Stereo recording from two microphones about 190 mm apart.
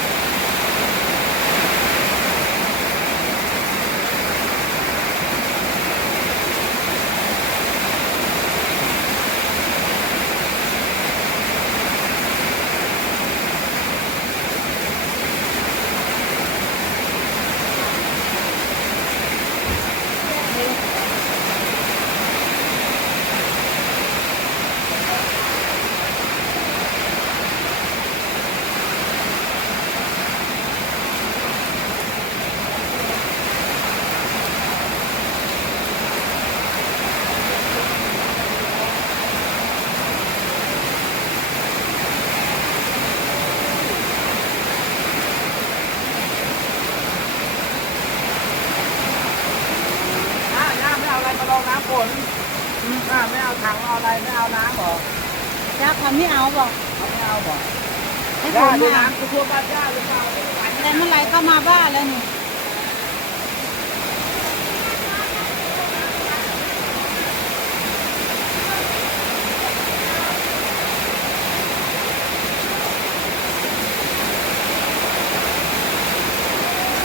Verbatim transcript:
ลองน้ำฝนอ่าไม่เอาถังเอาอะไรไม่เอาน้ำหรอย่าทำไม่เอาบอกไม่เอาบอกย่าดูน้ำทั่วบ้านย่าหรือเปล่าแต่เมื่อไหร่เข้ามาบ้านแล้วนี่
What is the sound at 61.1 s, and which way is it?
Speech, 30° left (ahead or behind).